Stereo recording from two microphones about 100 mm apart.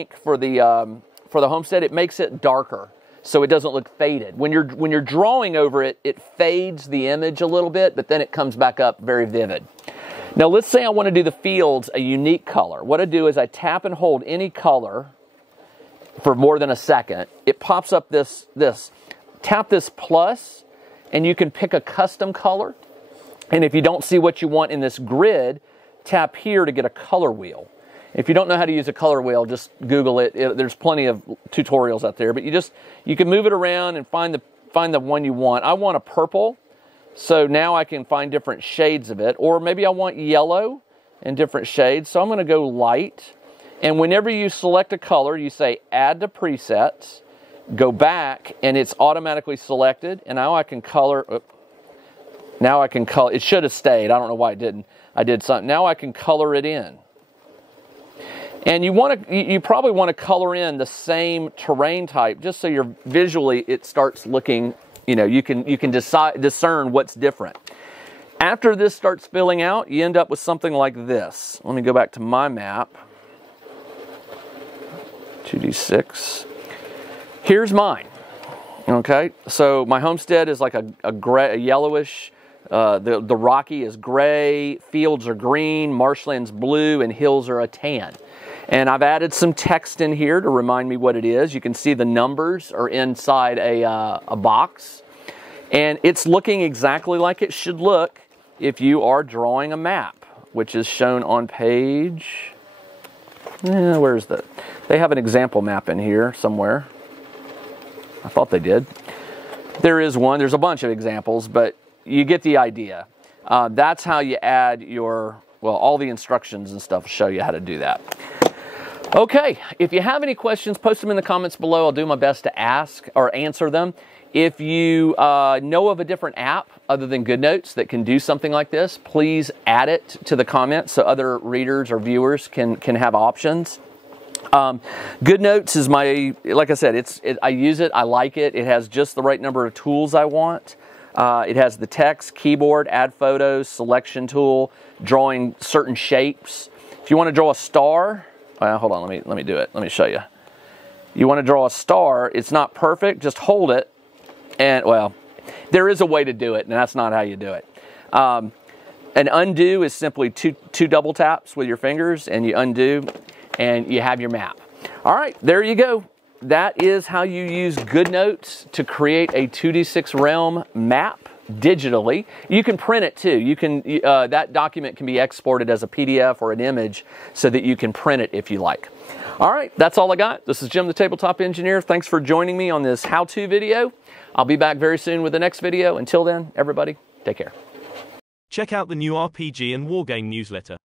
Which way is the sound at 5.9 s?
40° right (ahead or behind).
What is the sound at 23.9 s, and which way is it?
Speech, 15° right (ahead or behind).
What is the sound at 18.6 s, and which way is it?
Speech, 20° right (ahead or behind).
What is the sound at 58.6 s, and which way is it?
Speech, 20° right (ahead or behind).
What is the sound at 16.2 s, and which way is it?
Speech, 15° right (ahead or behind).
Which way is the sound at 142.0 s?
5° right (ahead or behind).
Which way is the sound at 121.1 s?
Centre (ahead or behind).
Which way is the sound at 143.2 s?
5° right (ahead or behind).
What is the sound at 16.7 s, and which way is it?
Speech, 35° right (ahead or behind).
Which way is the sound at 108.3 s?
15° right (ahead or behind).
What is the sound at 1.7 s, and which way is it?
Speech, 20° right (ahead or behind).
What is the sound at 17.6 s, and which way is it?
Speech, 45° right (ahead or behind).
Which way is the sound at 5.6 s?
20° right (ahead or behind).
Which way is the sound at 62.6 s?
20° right (ahead or behind).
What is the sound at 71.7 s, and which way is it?
Speech, 10° right (ahead or behind).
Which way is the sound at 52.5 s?
25° right (ahead or behind).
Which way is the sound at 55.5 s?
30° right (ahead or behind).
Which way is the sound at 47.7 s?
20° right (ahead or behind).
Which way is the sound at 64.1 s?
15° left (ahead or behind).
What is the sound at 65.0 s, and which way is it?
Speech, 5° right (ahead or behind).